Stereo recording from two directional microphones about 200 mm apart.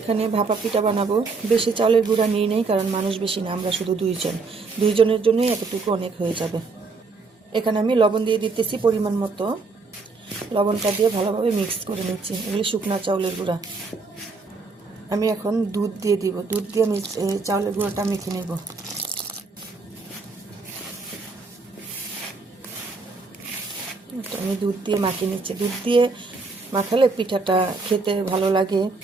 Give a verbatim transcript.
এখানে ভাপা পিঠা বানাবো। বেশি চাউলের গুঁড়া নিয়ে নেই, কারণ মানুষ বেশি না, আমরা শুধু দুইজন দুইজনের জন্যই এতটুকু অনেক হয়ে যাবে। এখানে আমি লবণ দিয়ে দিতেছি পরিমাণ মতো। লবণটা দিয়ে ভালোভাবে মিক্স করে নিচ্ছি। এগুলি শুকনা চাউলের গুঁড়া। আমি এখন দুধ দিয়ে দিব। দুধ দিয়ে আমি চাউলের গুঁড়াটা মেখে নেব। আমি দুধ দিয়ে মাখিয়ে নিচ্ছি। দুধ দিয়ে মাখালে পিঠাটা খেতে ভালো লাগে।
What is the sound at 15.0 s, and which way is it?
A woman's voice, 15° right (ahead or behind).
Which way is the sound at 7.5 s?
25° right (ahead or behind).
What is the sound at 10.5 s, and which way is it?
Speech, 25° right (ahead or behind).